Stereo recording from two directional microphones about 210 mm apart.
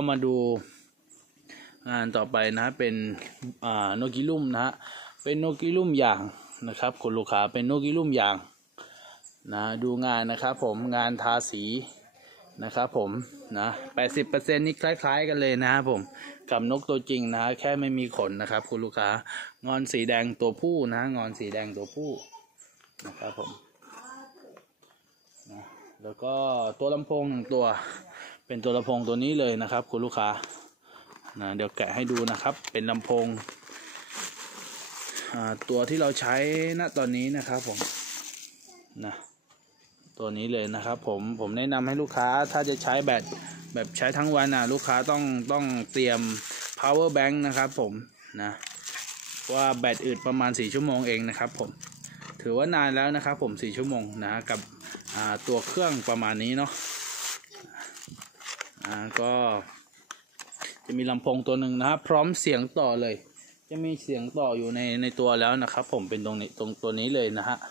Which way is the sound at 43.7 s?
45° right (ahead or behind).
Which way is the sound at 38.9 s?
30° right (ahead or behind).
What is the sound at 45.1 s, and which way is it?
Speech, 50° right (ahead or behind).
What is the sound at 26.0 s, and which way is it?
Speech, 40° right (ahead or behind).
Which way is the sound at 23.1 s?
40° right (ahead or behind).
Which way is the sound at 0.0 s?
35° right (ahead or behind).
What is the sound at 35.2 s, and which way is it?
Speech, 45° right (ahead or behind).